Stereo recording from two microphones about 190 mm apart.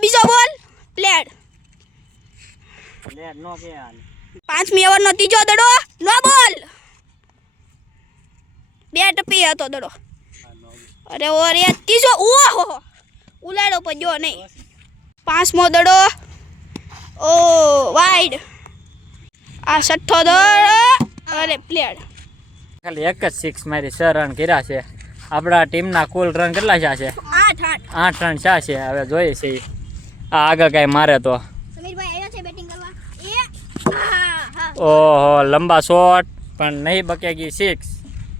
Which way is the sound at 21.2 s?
Centre (ahead or behind).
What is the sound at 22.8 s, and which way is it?
Speech, 5° right (ahead or behind).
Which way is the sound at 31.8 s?
50° right (ahead or behind).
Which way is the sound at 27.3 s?
65° right (ahead or behind).